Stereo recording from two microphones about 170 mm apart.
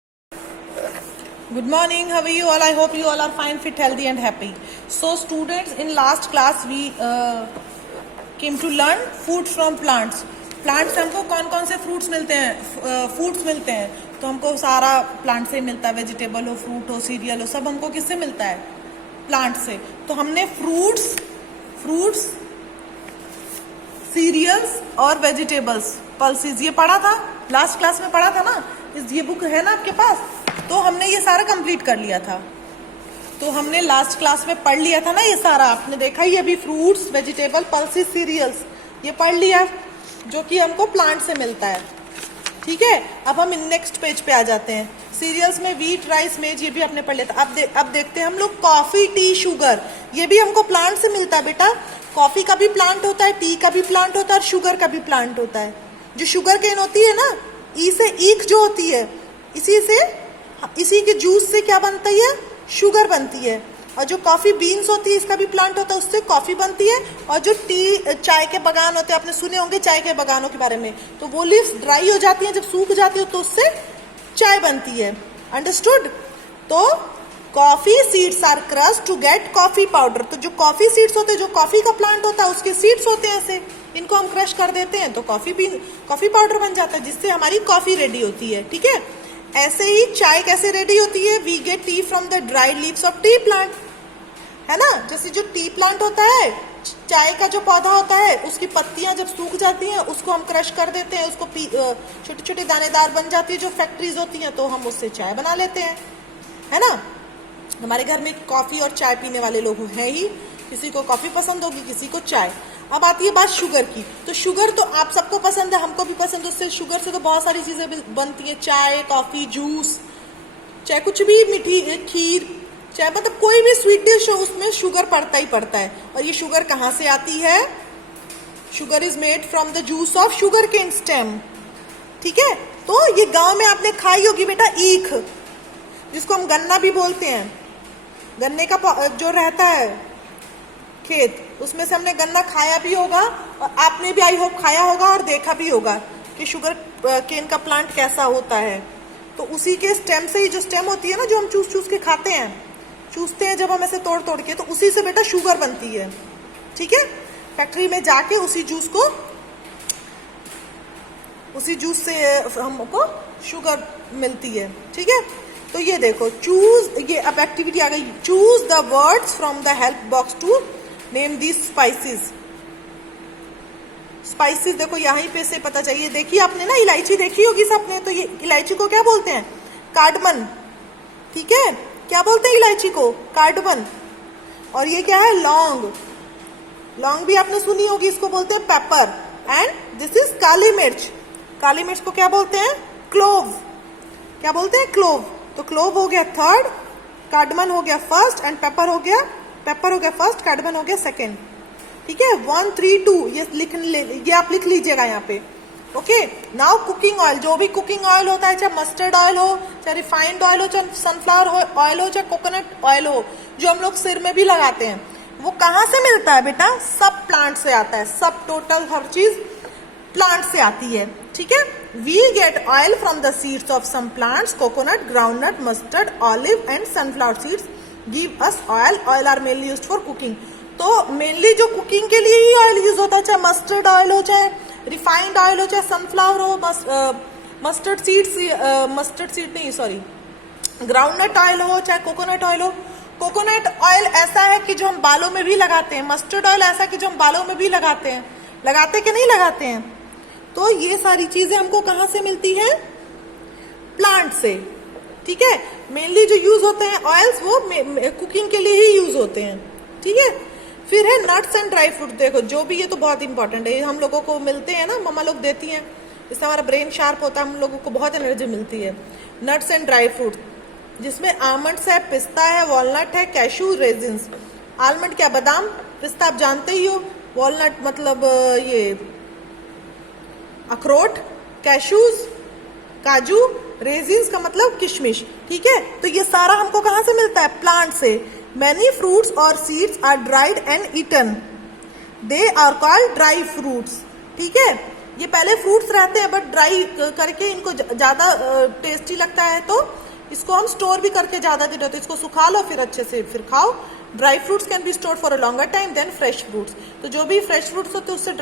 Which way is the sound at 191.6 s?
10° left (ahead or behind).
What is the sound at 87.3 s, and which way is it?
A woman's voice, 25° left (ahead or behind).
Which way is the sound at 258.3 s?
25° left (ahead or behind).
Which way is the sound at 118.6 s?
30° left (ahead or behind).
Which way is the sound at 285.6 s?
15° left (ahead or behind).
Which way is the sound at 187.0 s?
20° left (ahead or behind).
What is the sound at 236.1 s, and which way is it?
A woman's voice, 15° left (ahead or behind).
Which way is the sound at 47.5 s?
25° left (ahead or behind).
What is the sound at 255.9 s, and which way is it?
Speech, 25° left (ahead or behind).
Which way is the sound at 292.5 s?
20° left (ahead or behind).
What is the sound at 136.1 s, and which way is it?
A woman's voice, 15° left (ahead or behind).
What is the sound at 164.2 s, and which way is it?
A woman's voice, 20° left (ahead or behind).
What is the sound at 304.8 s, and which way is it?
A woman's voice, 20° left (ahead or behind).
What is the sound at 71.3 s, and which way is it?
A woman's voice, 30° left (ahead or behind).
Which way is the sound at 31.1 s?
65° right (ahead or behind).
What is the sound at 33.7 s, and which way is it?
A woman's voice, 15° left (ahead or behind).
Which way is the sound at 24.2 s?
15° left (ahead or behind).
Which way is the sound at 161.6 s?
15° left (ahead or behind).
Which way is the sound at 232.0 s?
10° left (ahead or behind).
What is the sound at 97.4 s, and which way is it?
A woman's voice, 25° left (ahead or behind).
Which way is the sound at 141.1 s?
20° left (ahead or behind).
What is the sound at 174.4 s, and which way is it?
A woman's voice, 15° left (ahead or behind).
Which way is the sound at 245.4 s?
10° left (ahead or behind).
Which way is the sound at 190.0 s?
20° left (ahead or behind).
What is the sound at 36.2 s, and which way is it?
A woman's voice, 25° left (ahead or behind).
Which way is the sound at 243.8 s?
20° left (ahead or behind).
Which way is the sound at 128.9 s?
30° left (ahead or behind).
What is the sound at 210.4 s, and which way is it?
A woman's voice, 25° left (ahead or behind).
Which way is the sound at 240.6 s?
20° left (ahead or behind).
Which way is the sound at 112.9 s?
25° left (ahead or behind).